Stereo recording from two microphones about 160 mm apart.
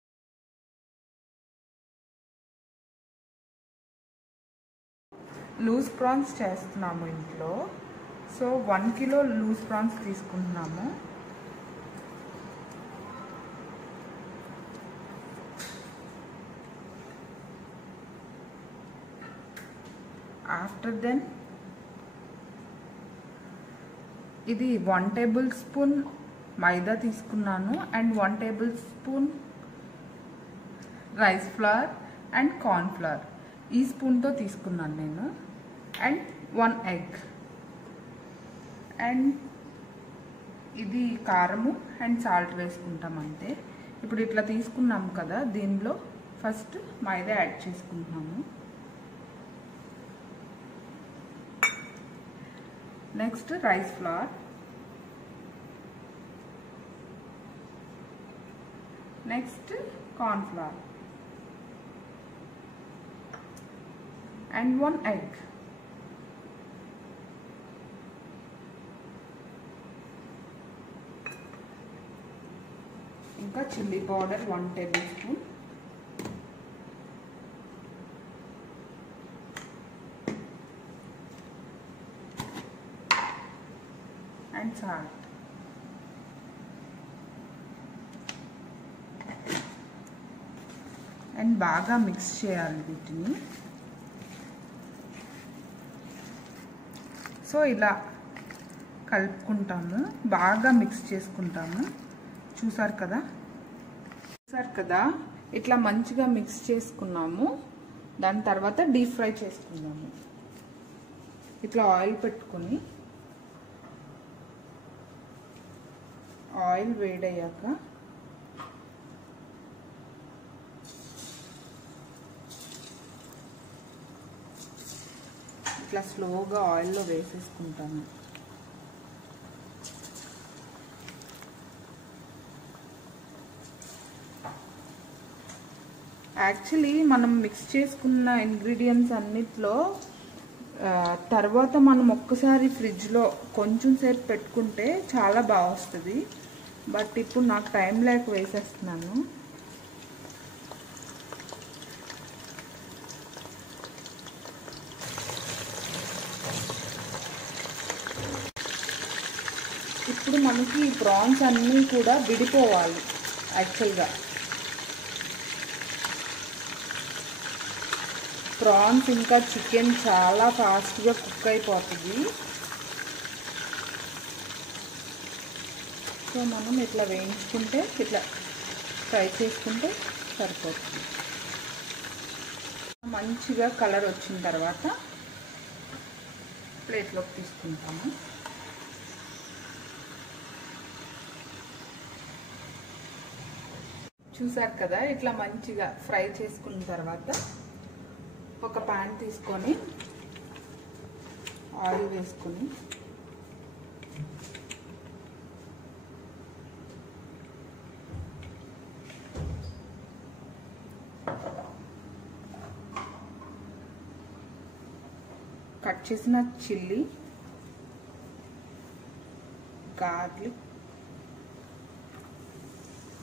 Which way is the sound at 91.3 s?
5° right (ahead or behind).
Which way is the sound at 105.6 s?
45° right (ahead or behind).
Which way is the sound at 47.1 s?
10° left (ahead or behind).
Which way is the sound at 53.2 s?
5° left (ahead or behind).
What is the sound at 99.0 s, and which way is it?
A woman's voice, 10° right (ahead or behind).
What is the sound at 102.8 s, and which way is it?
A woman's voice, 5° right (ahead or behind).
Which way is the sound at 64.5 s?
Centre (ahead or behind).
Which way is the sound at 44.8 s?
Centre (ahead or behind).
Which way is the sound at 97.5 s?
10° right (ahead or behind).